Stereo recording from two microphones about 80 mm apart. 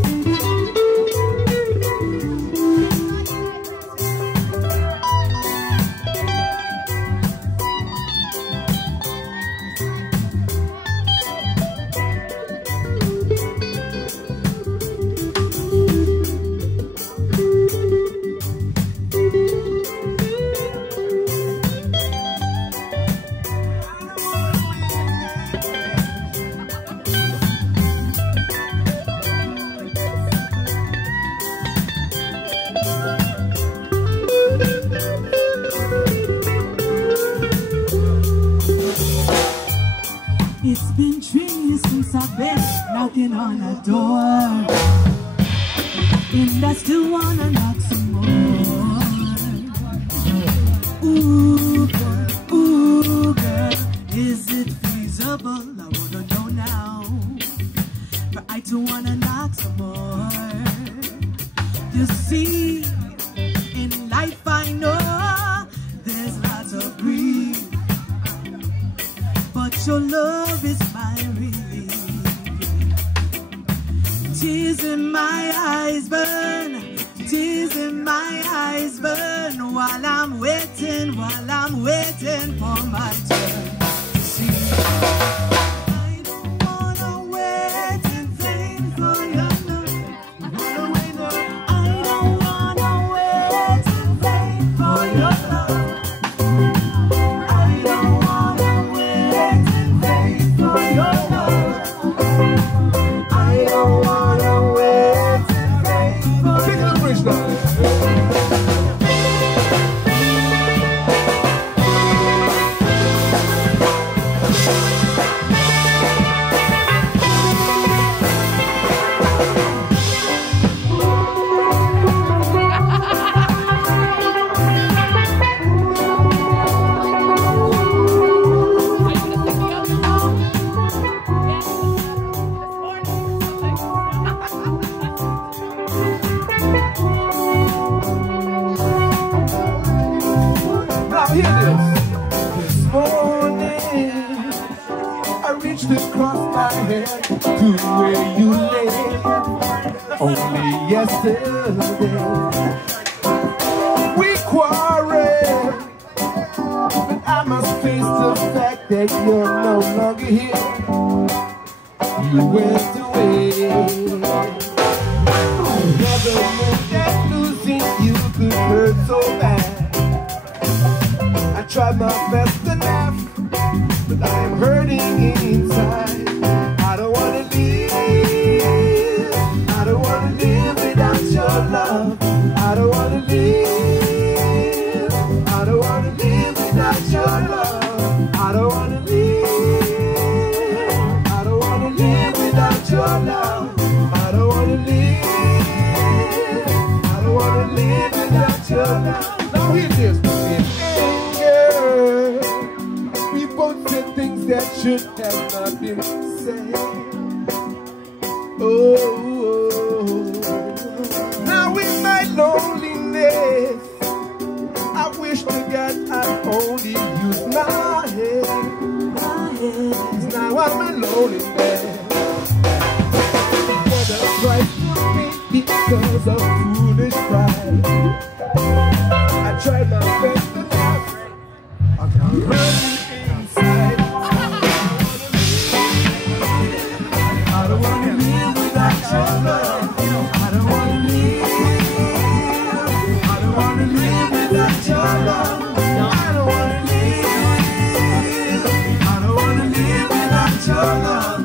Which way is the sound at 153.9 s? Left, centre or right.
Right.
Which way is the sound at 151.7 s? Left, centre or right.
Right.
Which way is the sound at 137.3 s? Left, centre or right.
Right.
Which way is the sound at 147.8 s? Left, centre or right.
Right.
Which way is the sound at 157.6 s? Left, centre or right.
Right.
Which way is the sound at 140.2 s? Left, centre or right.
Right.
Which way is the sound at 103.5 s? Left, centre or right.
Left.